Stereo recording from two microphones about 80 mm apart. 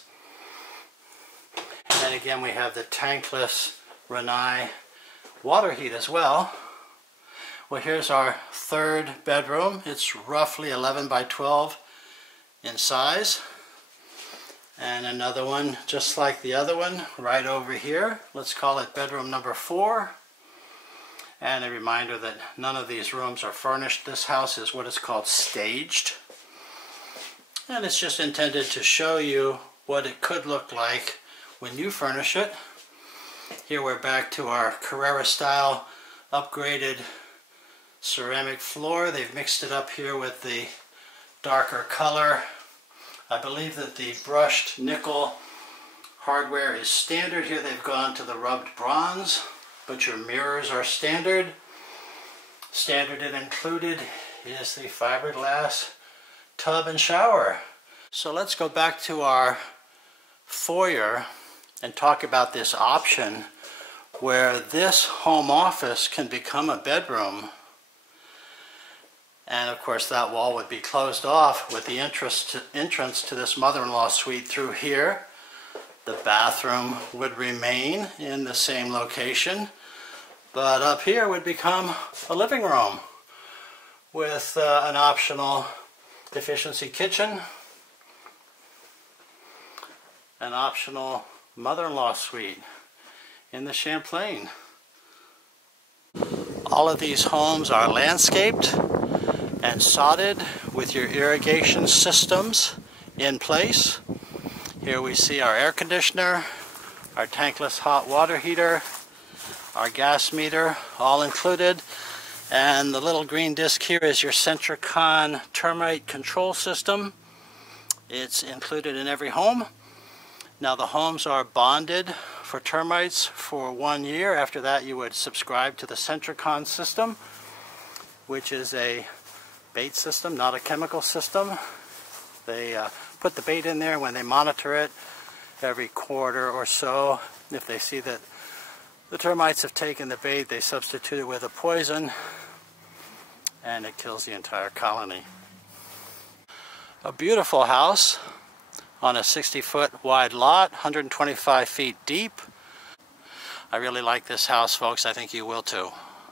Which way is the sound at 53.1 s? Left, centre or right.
Left.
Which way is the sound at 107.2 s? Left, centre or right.
Centre.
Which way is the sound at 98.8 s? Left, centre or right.
Left.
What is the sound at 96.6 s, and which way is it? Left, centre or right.
Speech, centre.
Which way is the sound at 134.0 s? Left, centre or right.
Left.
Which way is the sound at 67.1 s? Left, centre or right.
Centre.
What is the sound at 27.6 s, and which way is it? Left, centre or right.
Speech, centre.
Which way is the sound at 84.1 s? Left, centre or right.
Centre.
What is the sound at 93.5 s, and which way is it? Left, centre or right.
Speech, centre.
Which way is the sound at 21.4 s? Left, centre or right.
Centre.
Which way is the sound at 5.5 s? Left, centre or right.
Centre.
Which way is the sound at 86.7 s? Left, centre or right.
Centre.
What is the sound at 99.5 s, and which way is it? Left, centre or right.
Speech, right.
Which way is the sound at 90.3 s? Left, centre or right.
Left.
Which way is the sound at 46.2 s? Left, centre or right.
Centre.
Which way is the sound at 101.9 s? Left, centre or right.
Centre.